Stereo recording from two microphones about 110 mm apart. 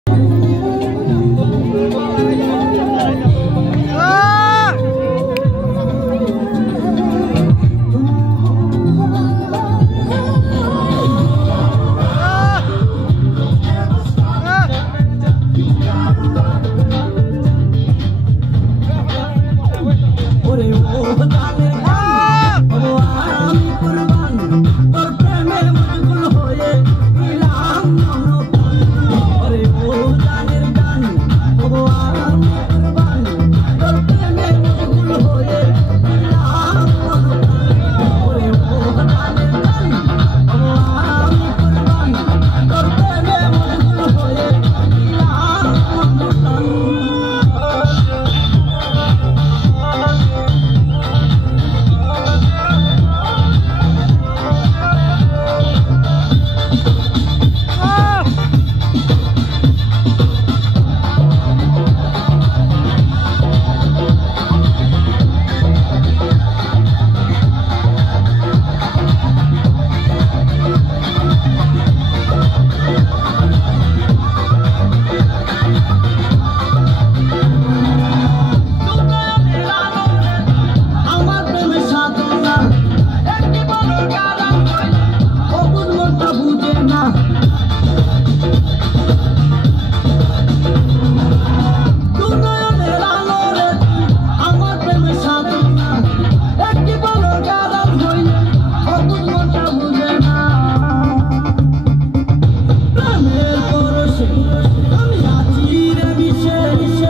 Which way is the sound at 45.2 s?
45° right (ahead or behind).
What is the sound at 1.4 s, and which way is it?
Music, 45° right (ahead or behind).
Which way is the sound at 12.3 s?
5° right (ahead or behind).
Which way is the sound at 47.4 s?
55° right (ahead or behind).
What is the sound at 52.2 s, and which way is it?
Music, 55° right (ahead or behind).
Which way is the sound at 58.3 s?
70° right (ahead or behind).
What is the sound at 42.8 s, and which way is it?
Music, 45° right (ahead or behind).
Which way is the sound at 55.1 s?
60° right (ahead or behind).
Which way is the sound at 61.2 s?
65° right (ahead or behind).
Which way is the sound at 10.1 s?
50° right (ahead or behind).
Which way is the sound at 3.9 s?
5° right (ahead or behind).